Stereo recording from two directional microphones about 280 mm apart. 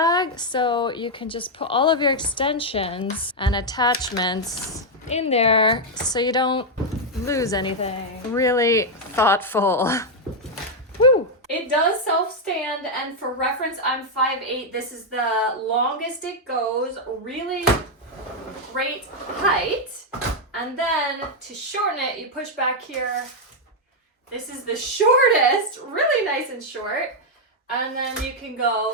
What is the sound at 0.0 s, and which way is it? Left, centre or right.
A woman's voice, centre.